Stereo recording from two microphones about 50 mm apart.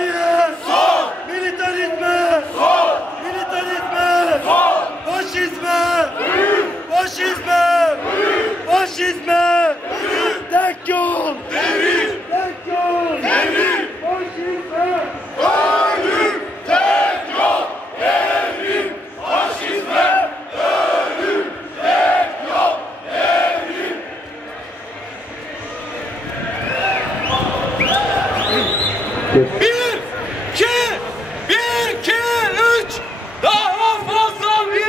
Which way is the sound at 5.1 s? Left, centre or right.
Centre.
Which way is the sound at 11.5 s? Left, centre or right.
Centre.